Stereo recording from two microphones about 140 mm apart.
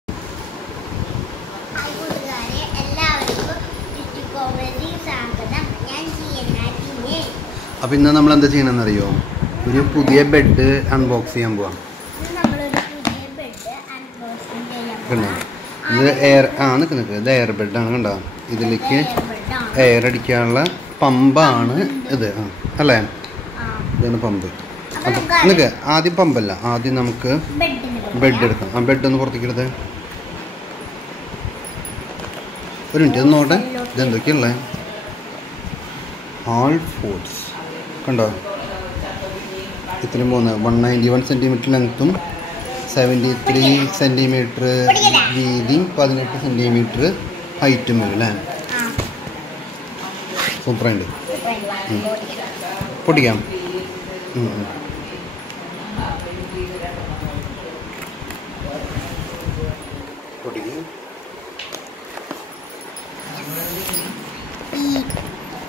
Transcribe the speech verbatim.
അപ്പോൾ ഇന്ന് നമ്മൾ എന്താ ചെയ്യണമെന്ന് അറിയോ? ഒരു പുതിയ ബെഡ് അൺബോക്സ് ചെയ്യാൻ പോവാം. ഇത് എയർ ആ നിൽക്ക് നിൽക്ക് ഇത് എയർ ബെഡാണ് കണ്ടോ. ഇതിലേക്ക് എയർ അടിക്കാനുള്ള പമ്പാണ് ഇത് അല്ലേ? ഇതാണ് പമ്പ്. അപ്പം നിൽക്ക് ആദ്യം പമ്പല്ല, ആദ്യം നമുക്ക് ബെഡ് എടുക്കാം. ആ ബെഡ് ഒന്ന് പുറത്തേക്ക് എടുത്ത് ഒരു മിനിറ്റ് ഒന്ന് നോട്ടെ. ഇതെന്തൊക്കെയുള്ളത്? ആൾ ഫോർട്സ് കണ്ടോ, ഇത്തിരി മൂന്ന് വൺ നയൻറ്റി വൺ സെൻറ്റിമീറ്റർ ലെങ്ത്തും സെവൻറ്റി ത്രീ സെൻറ്റിമീറ്റർ വീതിയും പതിനെട്ട് സെൻറ്റിമീറ്റർ ഹൈറ്റും വരും അല്ലേ? സൂപ്പറുണ്ട്. പൊട്ടിക്കാം. പൊട്ടിക്കും.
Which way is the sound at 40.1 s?
25° left (ahead or behind).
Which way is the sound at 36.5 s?
20° left (ahead or behind).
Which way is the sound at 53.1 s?
15° left (ahead or behind).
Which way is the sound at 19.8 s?
5° right (ahead or behind).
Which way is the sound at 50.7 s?
50° left (ahead or behind).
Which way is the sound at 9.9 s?
5° right (ahead or behind).